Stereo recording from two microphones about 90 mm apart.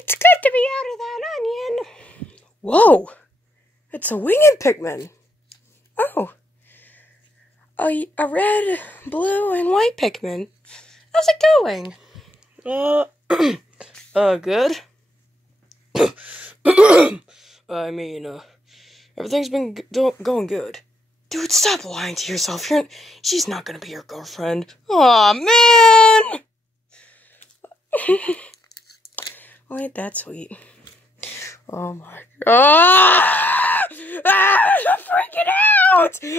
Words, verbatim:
It's good to be out of that onion. Whoa! It's a winged Pikmin. Oh. A, a red, blue, and white Pikmin. How's it going? Uh, uh, good. I mean, uh, everything's been go going good. Dude, stop lying to yourself. You're, she's not gonna be your girlfriend. Aw, man! Oh, ain't that sweet. Oh my god! Ah, I'm freaking out!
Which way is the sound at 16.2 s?
15° right (ahead or behind).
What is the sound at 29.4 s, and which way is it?
Speech, 20° left (ahead or behind).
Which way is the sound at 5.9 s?
20° left (ahead or behind).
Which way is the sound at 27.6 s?
20° left (ahead or behind).